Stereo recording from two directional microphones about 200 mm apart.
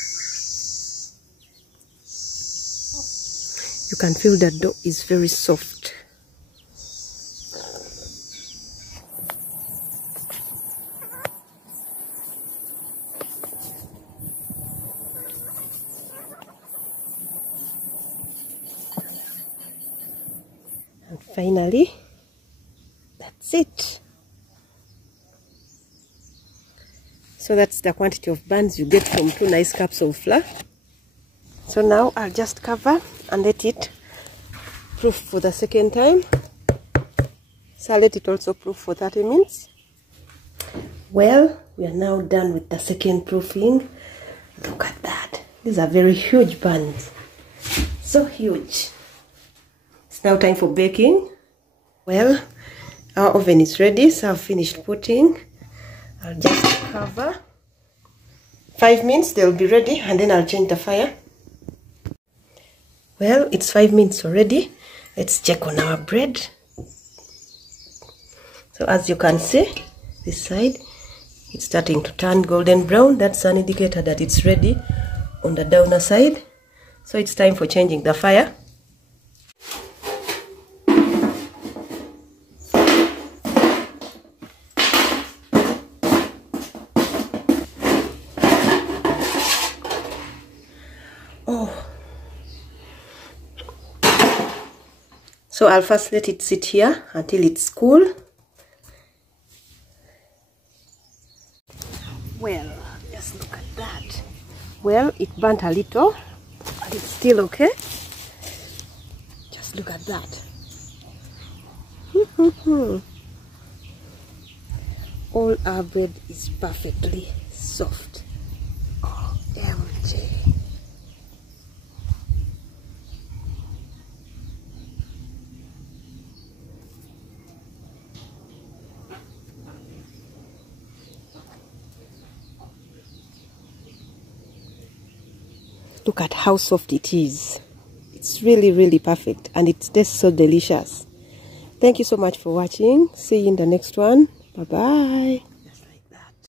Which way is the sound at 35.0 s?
40° left (ahead or behind).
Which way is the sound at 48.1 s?
40° right (ahead or behind).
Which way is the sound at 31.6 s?
5° left (ahead or behind).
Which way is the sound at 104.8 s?
10° left (ahead or behind).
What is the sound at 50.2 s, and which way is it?
Speech, 45° right (ahead or behind).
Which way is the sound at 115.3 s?
25° left (ahead or behind).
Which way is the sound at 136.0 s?
25° left (ahead or behind).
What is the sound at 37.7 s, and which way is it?
Speech, 30° left (ahead or behind).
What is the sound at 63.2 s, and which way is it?
Speech, centre (ahead or behind).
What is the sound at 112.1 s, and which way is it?
Speech, 25° left (ahead or behind).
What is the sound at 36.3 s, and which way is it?
Hands, 50° left (ahead or behind).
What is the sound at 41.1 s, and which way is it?
Speech, 25° right (ahead or behind).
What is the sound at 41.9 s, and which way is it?
Speech, 25° right (ahead or behind).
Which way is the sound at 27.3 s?
40° left (ahead or behind).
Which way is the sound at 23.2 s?
25° left (ahead or behind).